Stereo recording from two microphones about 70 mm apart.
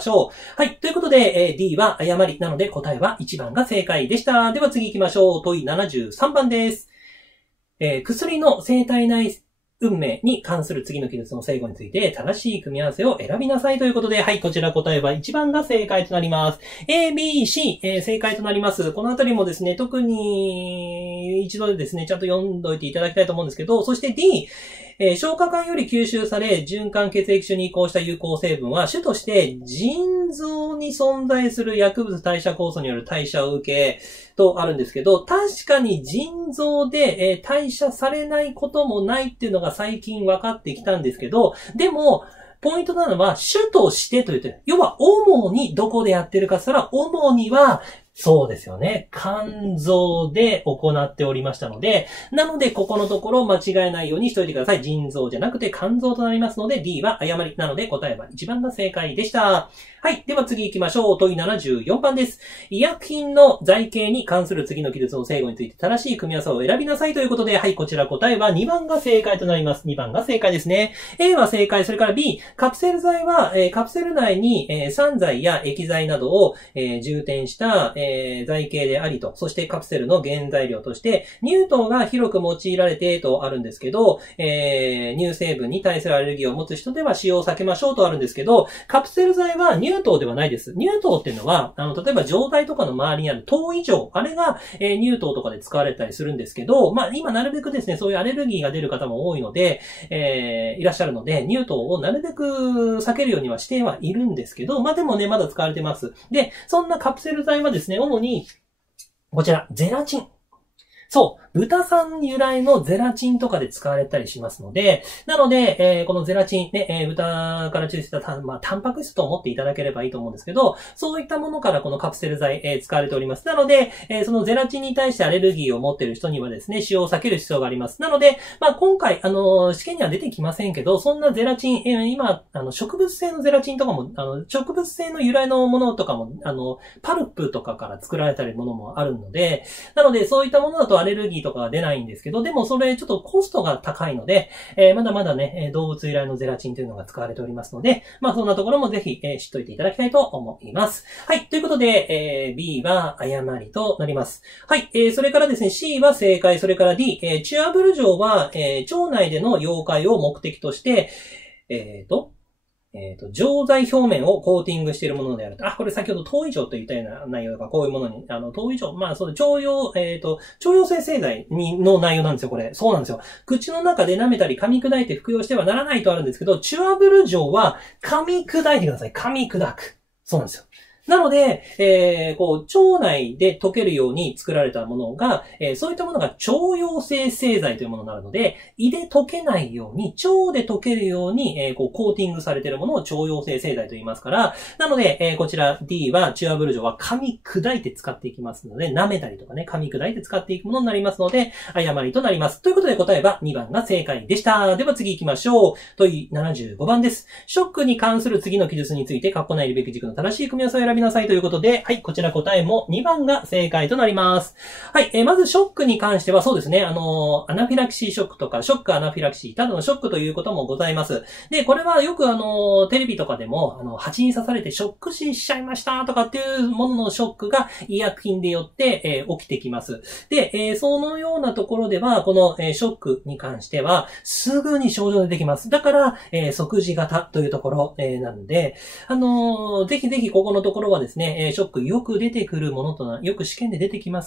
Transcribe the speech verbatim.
はい。ということで、えー、D は誤りなので答えはいちばんが正解でした。では次行きましょう。問いななじゅうさんばんです。えー、薬の生体内運命に関する次の記述の正誤について正しい組み合わせを選びなさいということで、はい。こちら答えはいちばんが正解となります。A、B、C、えー、正解となります。このあたりもですね、特に一度でですね、ちゃんと読んどいていただきたいと思うんですけど、そして D、えー、消化管より吸収され、循環血液中に移行した有効成分は、種として腎臓に存在する薬物代謝酵素による代謝を受け、とあるんですけど、確かに腎臓で、えー、代謝されないこともないっていうのが最近分かってきたんですけど、でも、ポイントなのは、種としてと言って、要は主にどこでやってるかしたら、主には、そうですよね。肝臓で行っておりましたので、なので、ここのところ間違えないようにしておいてください。腎臓じゃなくて肝臓となりますので、D は誤りなので答えはいちばんが正解でした。はい。では次行きましょう。問いななじゅうよんばんです。医薬品の剤形に関する次の記述の正誤について正しい組み合わせを選びなさいということで、はい。こちら答えはにばんが正解となります。にばんが正解ですね。A は正解。それから B、カプセル剤は、えー、カプセル内に、えー、酸剤や液剤などを、えー、充填した、えー、剤形でありと、そしてカプセルの原材料として、乳糖が広く用いられてとあるんですけど、えー、乳成分に対するアレルギーを持つ人では使用を避けましょうとあるんですけど、カプセル剤は乳糖ではないです。乳糖っていうのは、あの、例えば錠剤とかの周りにある糖以上、あれが、えー、乳糖とかで使われたりするんですけど、まあ、今なるべくですね、そういうアレルギーが出る方も多いので、えー、いらっしゃるので、乳糖をなるべく避けるようにはしてはいるんですけど、まあ、でもね、まだ使われてます。で、そんなカプセル剤はですね、主に、こちら、ゼラチン。そう。豚さん由来のゼラチンとかで使われたりしますので、なので、えー、このゼラチン、ね、えー、豚から抽出したた、まあ、タンパク質と思っていただければいいと思うんですけど、そういったものからこのカプセル剤、えー、使われております。なので、えー、そのゼラチンに対してアレルギーを持っている人にはですね、使用を避ける必要があります。なので、まあ、今回、あのー、試験には出てきませんけど、そんなゼラチン、えー、今、あの、植物性のゼラチンとかも、あの、植物性の由来のものとかも、あの、パルプとかから作られたりものもあるので、なので、そういったものだとアレルギーとかは出ないんですけど、でもそれちょっとコストが高いので、えー、まだまだね、動物由来のゼラチンというのが使われておりますので、まあそんなところもぜひ、えー、知っといていただきたいと思います。はい。ということで、えー、B は誤りとなります。はい。えー、それからですね、C は正解、それから D、えー、チュアブル錠は、えー、腸内での溶解を目的として、えーと、えっと、錠剤表面をコーティングしているものであると。あ、これ先ほど糖異常と言ったような内容がこういうものに、あの、糖異常、まあ、そう、腸用、えっと、腸用性製剤に、の内容なんですよ、これ。そうなんですよ。口の中で舐めたり噛み砕いて服用してはならないとあるんですけど、チュアブル錠は噛み砕いてください。噛み砕く。そうなんですよ。なので、えー、こう、腸内で溶けるように作られたものが、えー、そういったものが腸用性製剤というものになるので、胃で溶けないように、腸で溶けるように、えー、こう、コーティングされているものを腸用性製剤と言いますから、なので、えー、こちら D は、チュアブル錠は噛み砕いて使っていきますので、舐めたりとかね、噛み砕いて使っていくものになりますので、誤りとなります。ということで答えはにばんが正解でした。では次行きましょう。問いななじゅうごばんです。ショックに関する次の記述について、括弧内るべき軸の正しい組み合わせを選びなさいということで、はい、こちら答えもにばんが正解となります。はい、えー、まずショックに関してはそうですね、あのー、アナフィラキシーショックとか、ショックアナフィラキシー、ただのショックということもございます。で、これはよくあのー、テレビとかでも、あの、蜂に刺されてショック死しちゃいましたとかっていうもののショックが医薬品でよって、えー、起きてきます。で、えー、そのようなところでは、この、えー、ショックに関しては、すぐに症状出てきます。だから、えー、即時型というところ、えー、なんで、あのー、ぜひぜひここのところはですね、えー、ショックよく出てくるものとな、よく試験で出てきます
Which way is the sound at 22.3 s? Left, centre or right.
Right.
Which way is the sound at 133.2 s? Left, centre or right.
Right.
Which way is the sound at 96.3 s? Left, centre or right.
Right.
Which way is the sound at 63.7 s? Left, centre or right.
Right.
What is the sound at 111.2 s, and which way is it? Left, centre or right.
Speech, centre.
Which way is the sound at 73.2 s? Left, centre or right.
Right.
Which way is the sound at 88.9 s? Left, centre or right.
Centre.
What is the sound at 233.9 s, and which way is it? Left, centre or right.
Speech, right.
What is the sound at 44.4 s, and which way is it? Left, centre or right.
Speech, right.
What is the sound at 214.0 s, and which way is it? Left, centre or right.
Speech, right.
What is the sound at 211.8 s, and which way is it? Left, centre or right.
Speech, centre.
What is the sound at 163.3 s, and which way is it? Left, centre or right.
Speech, right.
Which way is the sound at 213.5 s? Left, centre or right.
Centre.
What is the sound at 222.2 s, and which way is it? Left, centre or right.
Speech, right.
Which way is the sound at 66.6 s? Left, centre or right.
Right.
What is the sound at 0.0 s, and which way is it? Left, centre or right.
Speech, right.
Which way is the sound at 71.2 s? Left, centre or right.
Right.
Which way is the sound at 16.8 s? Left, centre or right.
Centre.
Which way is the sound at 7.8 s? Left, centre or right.
Right.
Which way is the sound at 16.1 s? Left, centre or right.
Centre.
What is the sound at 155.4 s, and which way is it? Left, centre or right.
Speech, right.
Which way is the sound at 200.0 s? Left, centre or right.
Right.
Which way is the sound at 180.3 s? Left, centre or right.
Right.